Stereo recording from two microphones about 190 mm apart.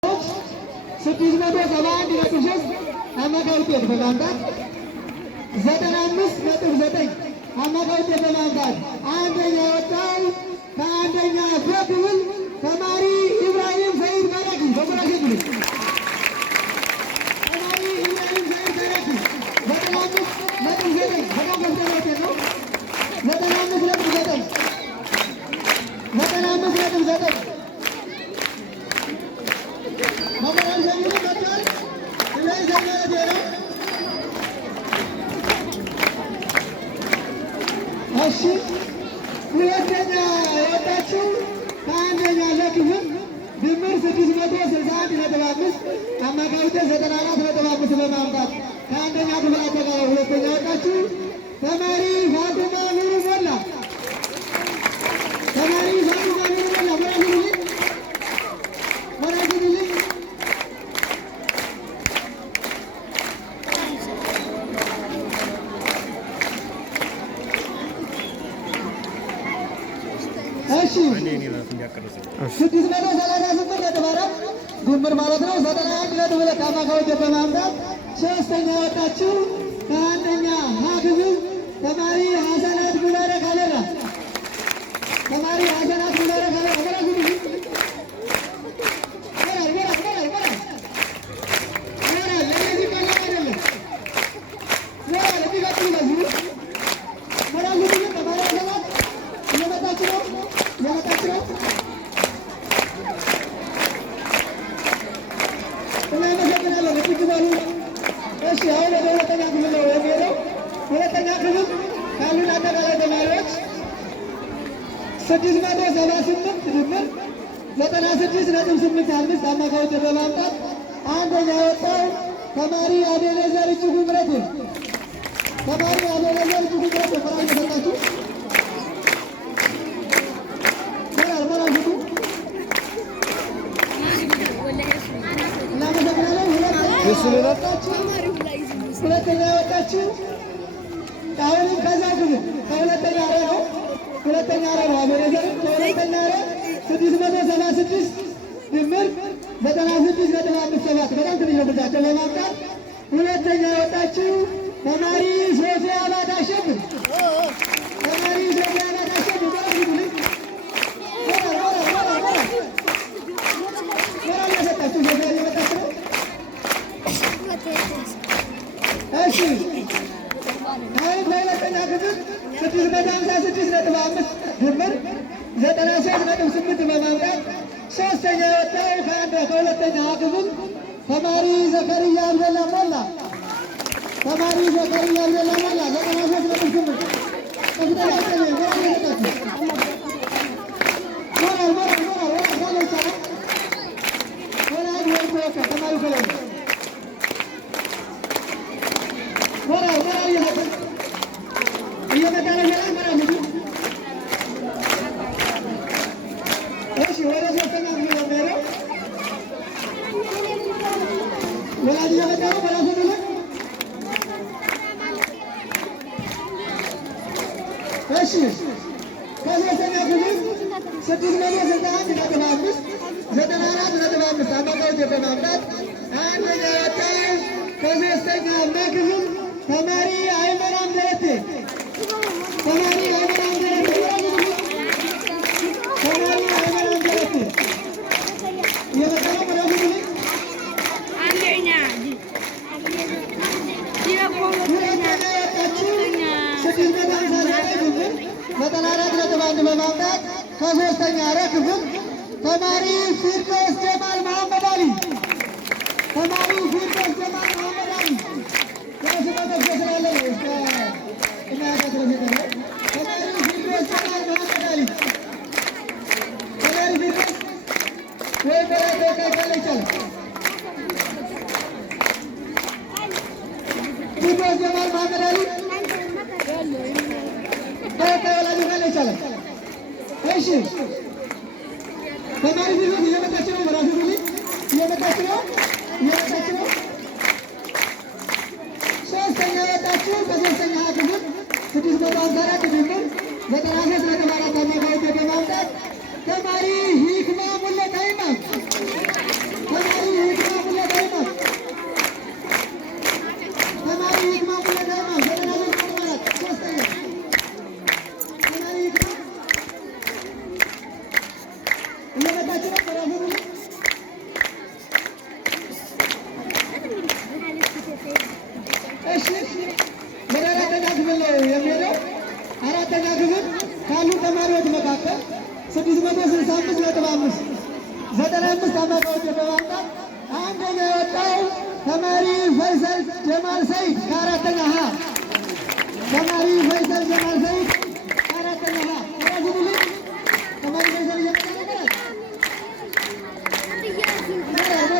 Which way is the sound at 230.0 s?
40° left (ahead or behind).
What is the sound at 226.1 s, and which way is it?
Music, 60° left (ahead or behind).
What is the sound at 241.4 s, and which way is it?
Chop, 35° right (ahead or behind).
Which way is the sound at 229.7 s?
45° left (ahead or behind).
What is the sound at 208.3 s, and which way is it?
Chatter, 40° left (ahead or behind).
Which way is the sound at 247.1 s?
40° left (ahead or behind).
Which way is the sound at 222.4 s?
50° left (ahead or behind).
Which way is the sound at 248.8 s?
25° left (ahead or behind).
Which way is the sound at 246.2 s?
35° right (ahead or behind).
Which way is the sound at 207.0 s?
40° left (ahead or behind).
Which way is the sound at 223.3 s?
65° left (ahead or behind).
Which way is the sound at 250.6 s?
20° left (ahead or behind).